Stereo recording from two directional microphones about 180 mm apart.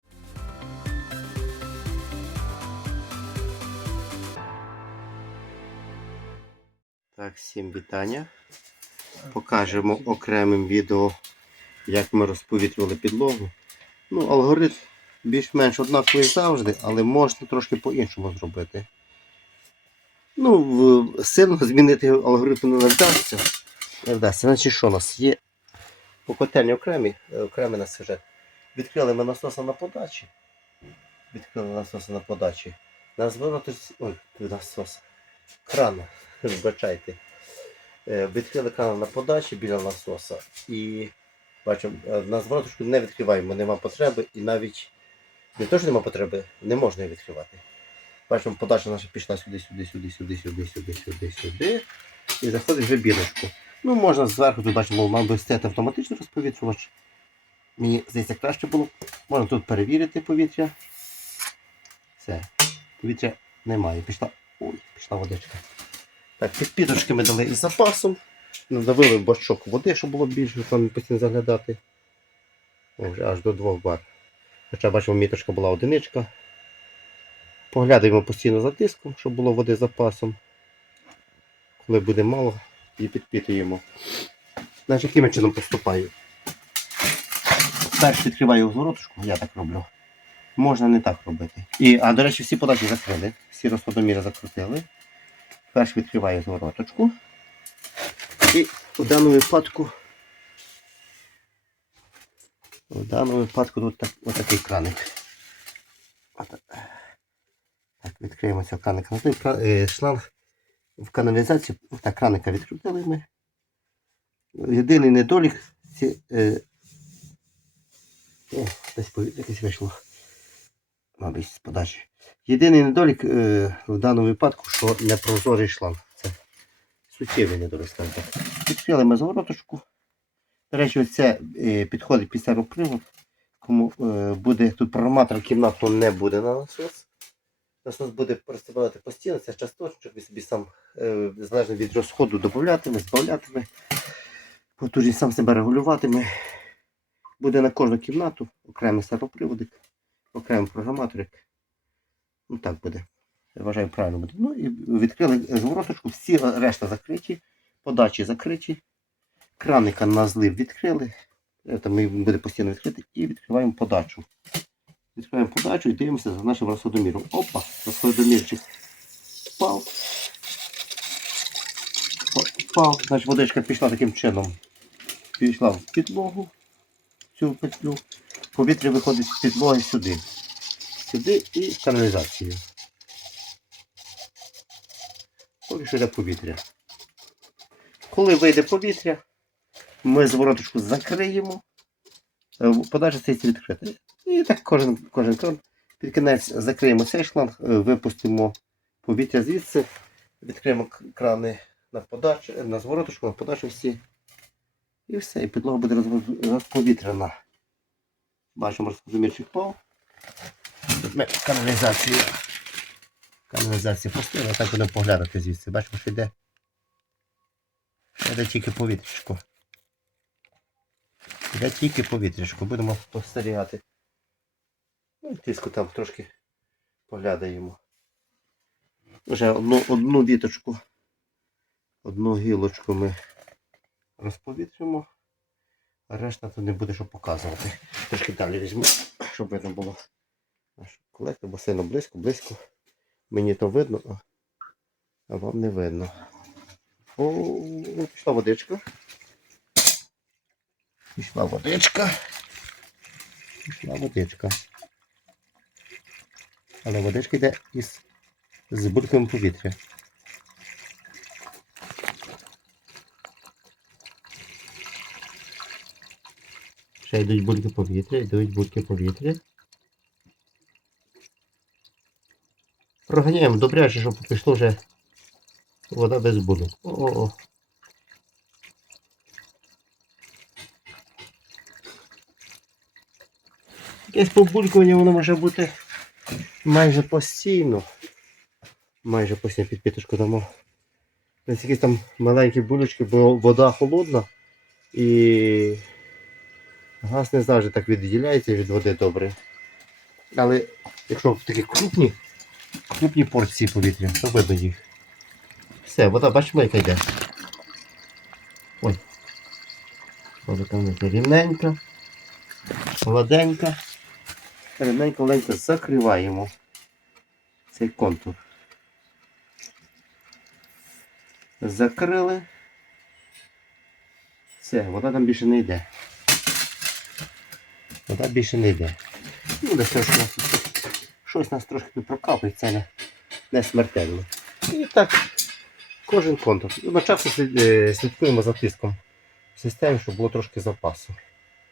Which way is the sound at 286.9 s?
20° left (ahead or behind).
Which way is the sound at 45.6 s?
25° left (ahead or behind).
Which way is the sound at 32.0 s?
25° left (ahead or behind).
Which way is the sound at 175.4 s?
5° left (ahead or behind).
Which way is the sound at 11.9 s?
10° left (ahead or behind).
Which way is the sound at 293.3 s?
20° left (ahead or behind).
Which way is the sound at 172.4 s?
5° left (ahead or behind).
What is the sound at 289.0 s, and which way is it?
Speech, 10° left (ahead or behind).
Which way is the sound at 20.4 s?
20° left (ahead or behind).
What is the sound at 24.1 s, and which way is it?
Speech, 20° left (ahead or behind).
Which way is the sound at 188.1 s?
10° left (ahead or behind).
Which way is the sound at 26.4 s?
10° left (ahead or behind).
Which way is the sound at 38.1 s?
15° left (ahead or behind).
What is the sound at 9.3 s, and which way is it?
Speech, 5° left (ahead or behind).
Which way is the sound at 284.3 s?
5° right (ahead or behind).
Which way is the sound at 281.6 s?
35° left (ahead or behind).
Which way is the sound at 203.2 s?
30° left (ahead or behind).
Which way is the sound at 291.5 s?
15° left (ahead or behind).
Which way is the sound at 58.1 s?
15° left (ahead or behind).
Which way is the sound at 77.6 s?
5° left (ahead or behind).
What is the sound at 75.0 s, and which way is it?
Speech, 10° left (ahead or behind).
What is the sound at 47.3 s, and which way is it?
Speech, 20° left (ahead or behind).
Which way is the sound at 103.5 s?
15° left (ahead or behind).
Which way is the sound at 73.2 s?
15° left (ahead or behind).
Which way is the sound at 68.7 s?
25° left (ahead or behind).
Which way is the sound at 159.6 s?
15° left (ahead or behind).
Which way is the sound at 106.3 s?
15° left (ahead or behind).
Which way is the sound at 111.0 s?
15° left (ahead or behind).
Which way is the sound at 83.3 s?
30° left (ahead or behind).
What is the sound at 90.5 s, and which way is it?
Speech, 10° left (ahead or behind).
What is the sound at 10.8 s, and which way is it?
Speech, 20° left (ahead or behind).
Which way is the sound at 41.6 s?
20° left (ahead or behind).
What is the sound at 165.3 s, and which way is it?
Speech, 5° left (ahead or behind).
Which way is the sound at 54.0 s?
25° left (ahead or behind).